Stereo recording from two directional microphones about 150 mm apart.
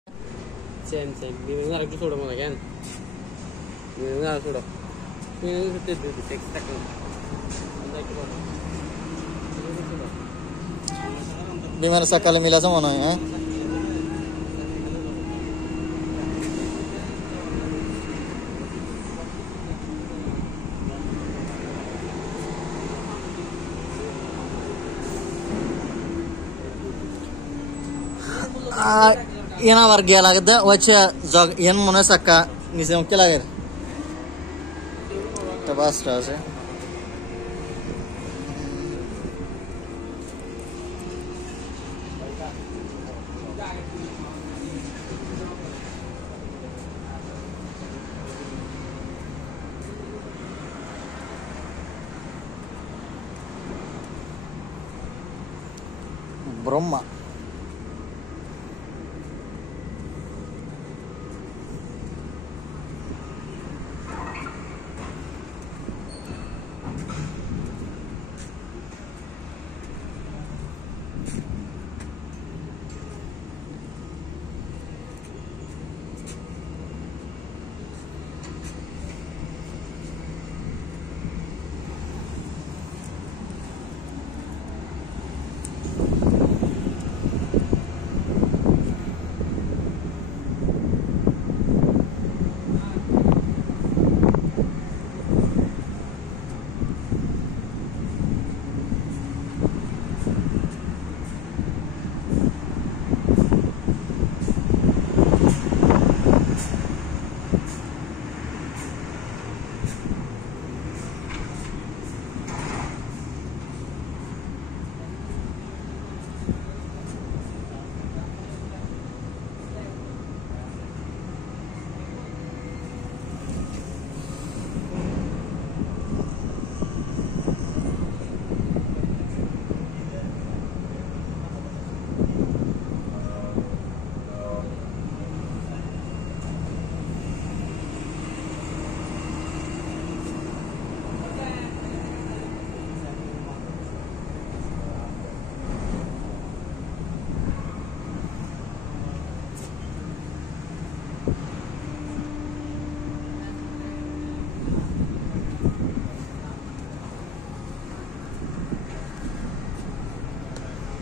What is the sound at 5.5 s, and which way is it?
A man's voice, 35° right (ahead or behind).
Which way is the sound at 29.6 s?
40° right (ahead or behind).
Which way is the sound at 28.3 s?
25° right (ahead or behind).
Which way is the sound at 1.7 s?
40° right (ahead or behind).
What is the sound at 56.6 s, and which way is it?
Speech, 40° right (ahead or behind).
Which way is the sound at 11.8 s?
35° right (ahead or behind).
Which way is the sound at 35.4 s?
25° right (ahead or behind).